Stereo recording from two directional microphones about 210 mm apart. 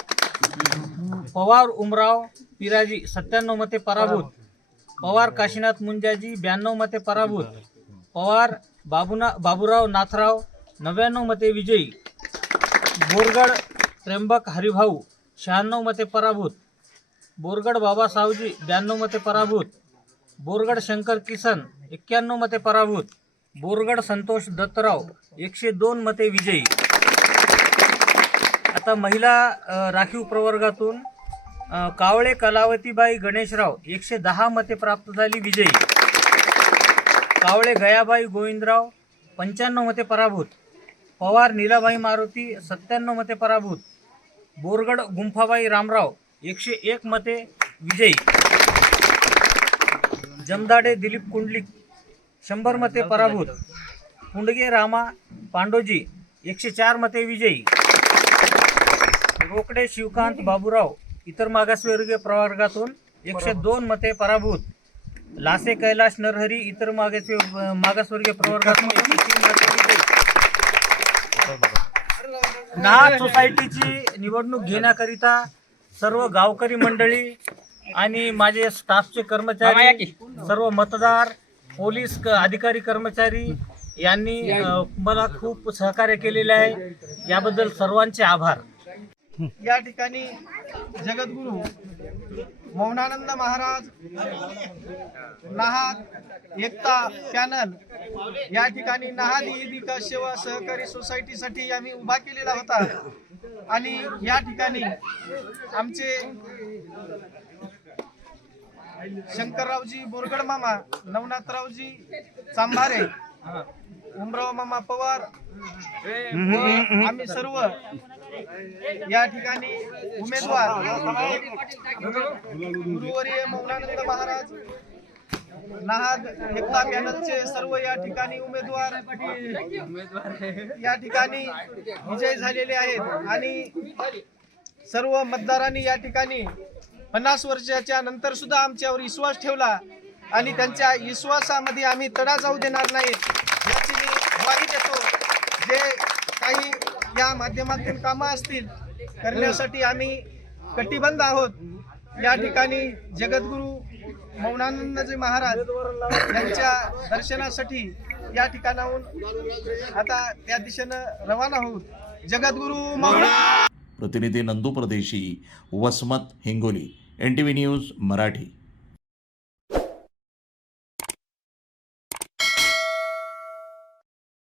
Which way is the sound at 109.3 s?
15° left (ahead or behind).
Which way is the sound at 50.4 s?
10° left (ahead or behind).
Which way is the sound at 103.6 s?
15° left (ahead or behind).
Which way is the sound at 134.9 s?
15° left (ahead or behind).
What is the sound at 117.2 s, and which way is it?
A man's voice, 10° left (ahead or behind).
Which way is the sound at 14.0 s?
5° left (ahead or behind).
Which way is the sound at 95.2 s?
15° left (ahead or behind).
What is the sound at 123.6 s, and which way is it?
A man's voice, 15° left (ahead or behind).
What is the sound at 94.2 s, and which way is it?
A man's voice, 40° right (ahead or behind).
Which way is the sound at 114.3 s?
10° left (ahead or behind).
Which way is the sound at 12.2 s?
50° left (ahead or behind).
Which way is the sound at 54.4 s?
10° left (ahead or behind).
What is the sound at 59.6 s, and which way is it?
A man's voice, 10° left (ahead or behind).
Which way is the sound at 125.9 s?
10° left (ahead or behind).